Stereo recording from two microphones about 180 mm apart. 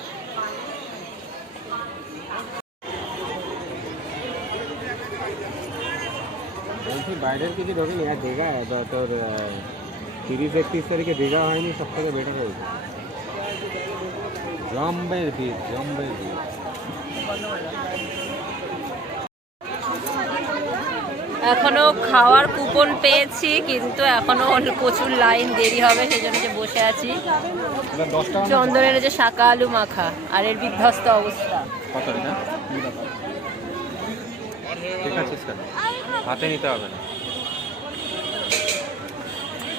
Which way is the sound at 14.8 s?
35° right (ahead or behind).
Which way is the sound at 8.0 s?
40° right (ahead or behind).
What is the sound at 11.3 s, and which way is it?
Speech, 40° right (ahead or behind).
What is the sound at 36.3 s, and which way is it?
Speech, 15° left (ahead or behind).